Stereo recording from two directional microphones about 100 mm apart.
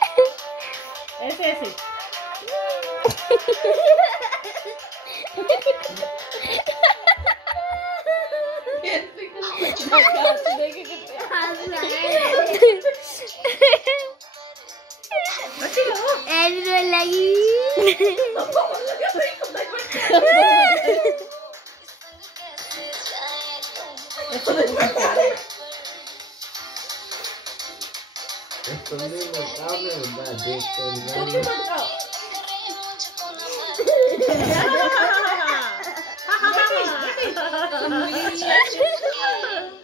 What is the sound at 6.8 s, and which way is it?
Music, 55° left (ahead or behind).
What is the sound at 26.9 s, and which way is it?
Music, 40° right (ahead or behind).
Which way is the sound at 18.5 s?
35° right (ahead or behind).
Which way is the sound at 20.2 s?
25° left (ahead or behind).